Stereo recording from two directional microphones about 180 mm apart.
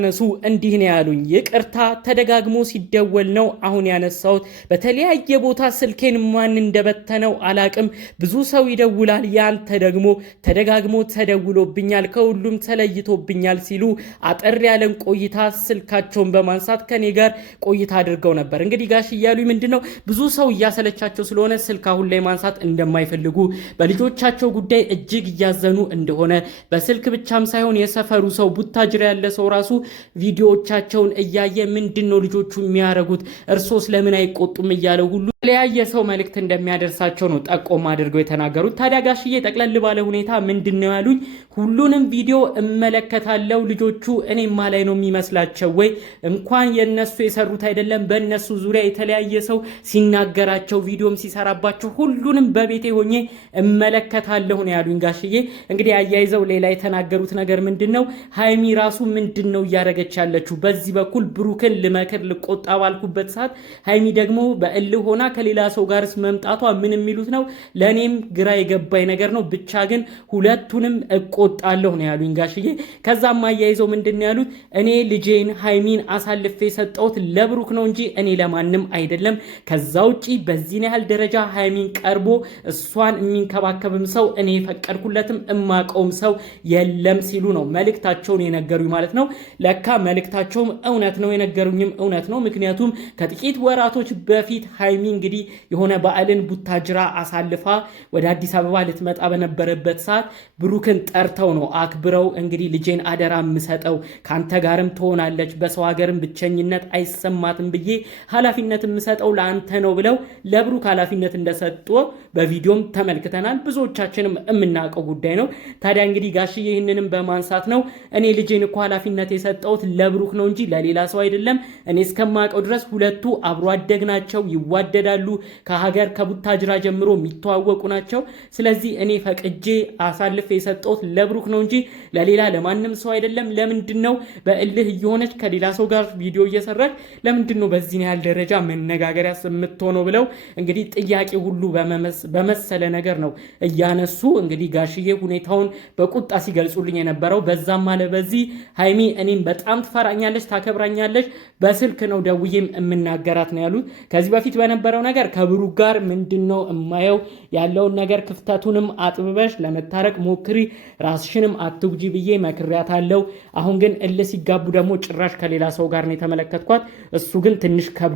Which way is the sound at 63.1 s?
30° right (ahead or behind).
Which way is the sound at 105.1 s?
35° right (ahead or behind).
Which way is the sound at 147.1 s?
30° right (ahead or behind).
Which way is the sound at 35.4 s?
25° right (ahead or behind).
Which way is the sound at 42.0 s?
30° right (ahead or behind).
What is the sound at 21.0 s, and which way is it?
Speech, 50° right (ahead or behind).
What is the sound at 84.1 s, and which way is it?
Speech, 30° right (ahead or behind).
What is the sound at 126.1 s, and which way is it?
Speech, 35° right (ahead or behind).